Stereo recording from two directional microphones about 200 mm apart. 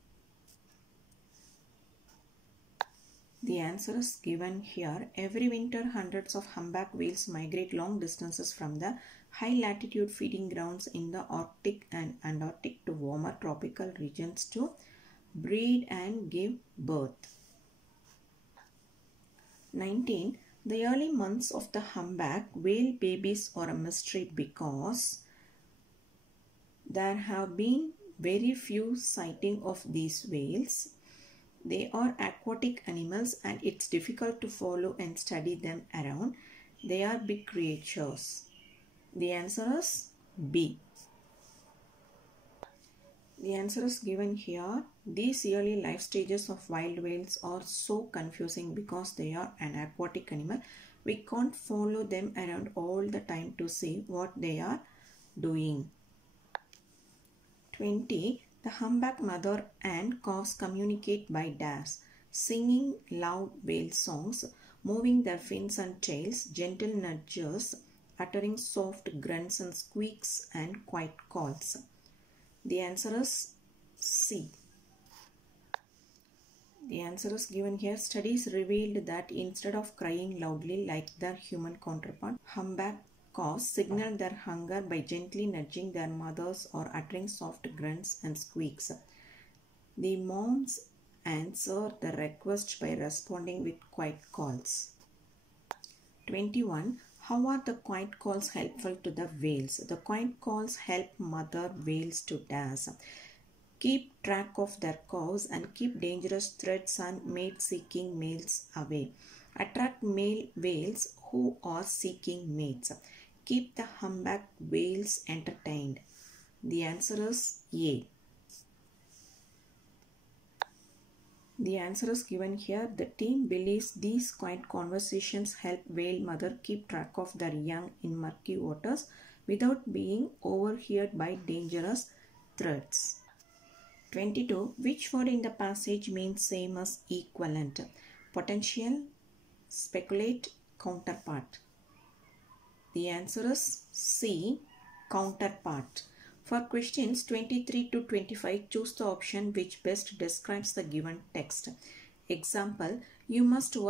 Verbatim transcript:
The answer is given here. Every winter, hundreds of humpback whales migrate long distances from the high latitude feeding grounds in the Arctic and Antarctic to warmer tropical regions to breed and give birth. nineteen. The early months of the humpback whale babies are a mystery because there have been very few sightings of these whales. They are aquatic animals and it's difficult to follow and study them around. They are big creatures. The answer is B. The answer is given here. These early life stages of wild whales are so confusing because they are an aquatic animal. We can't follow them around all the time to see what they are doing. twenty. The humpback mother and calves communicate by dash, singing loud whale songs, moving their fins and tails, gentle nudges, uttering soft grunts and squeaks and quiet calls. The answer is C. The answer is given here. Studies revealed that instead of crying loudly like their human counterpart, humpback calves signal their hunger by gently nudging their mothers or uttering soft grunts and squeaks. The moms answer the request by responding with quiet calls. twenty-one. How are the quiet calls helpful to the whales? The quiet calls help mother whales to dash, keep track of their calves and keep dangerous threats and mate-seeking males away, attract male whales who are seeking mates, keep the humpback whales entertained. The answer is A. The answer is given here. The team believes these quiet conversations help whale mother keep track of their young in murky waters without being overheard by dangerous threats. twenty-two. Which word in the passage means same as equivalent? Potential, speculate, counterpart. The answer is C. Counterpart. For questions twenty-three to twenty-five, choose the option which best describes the given text. Example, you must work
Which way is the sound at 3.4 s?
15° left (ahead or behind).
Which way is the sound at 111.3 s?
10° right (ahead or behind).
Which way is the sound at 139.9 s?
15° left (ahead or behind).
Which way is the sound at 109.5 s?
15° left (ahead or behind).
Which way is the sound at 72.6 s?
15° left (ahead or behind).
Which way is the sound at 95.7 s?
Centre (ahead or behind).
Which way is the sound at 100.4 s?
20° left (ahead or behind).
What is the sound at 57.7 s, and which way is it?
A woman's voice, 20° left (ahead or behind).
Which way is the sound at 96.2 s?
15° left (ahead or behind).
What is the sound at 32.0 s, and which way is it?
Speech, 10° left (ahead or behind).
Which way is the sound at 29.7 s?
20° left (ahead or behind).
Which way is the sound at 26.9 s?
15° left (ahead or behind).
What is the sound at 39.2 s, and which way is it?
Speech, 10° left (ahead or behind).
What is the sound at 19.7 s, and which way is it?
Speech, 15° left (ahead or behind).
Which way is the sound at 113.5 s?
15° left (ahead or behind).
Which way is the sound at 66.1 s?
10° left (ahead or behind).